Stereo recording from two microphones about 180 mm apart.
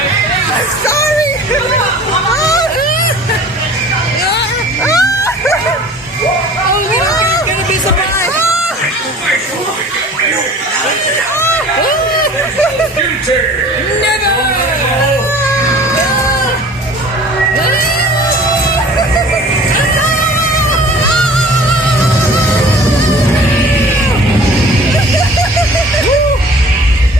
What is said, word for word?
I'm sorry! Oh, he's gonna be surprised! Never!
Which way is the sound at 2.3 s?
20° left (ahead or behind).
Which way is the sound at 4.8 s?
20° left (ahead or behind).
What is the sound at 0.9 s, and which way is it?
Music, 15° left (ahead or behind).